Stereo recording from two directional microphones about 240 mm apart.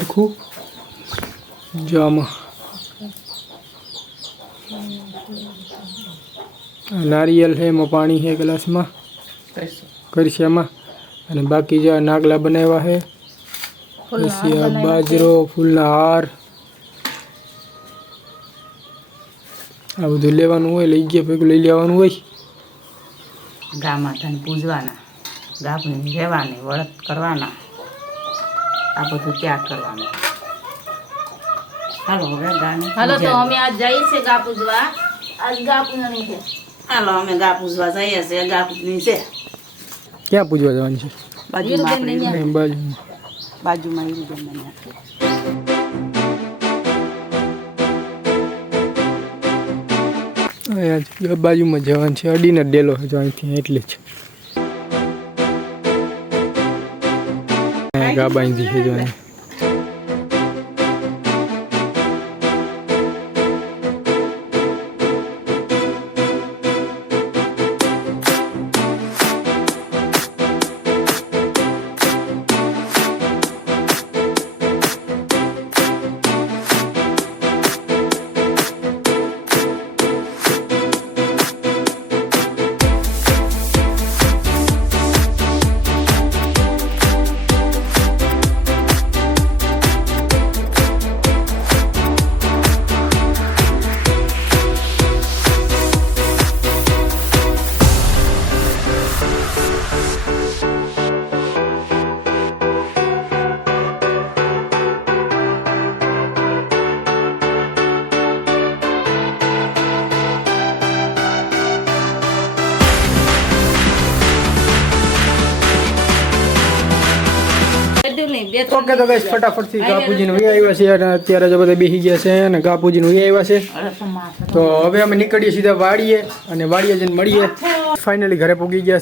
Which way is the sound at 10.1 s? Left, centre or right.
Centre.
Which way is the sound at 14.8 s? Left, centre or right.
Left.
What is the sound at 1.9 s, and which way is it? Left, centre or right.
Speech, centre.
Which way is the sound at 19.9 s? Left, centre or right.
Centre.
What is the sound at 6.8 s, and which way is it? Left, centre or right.
Speech, centre.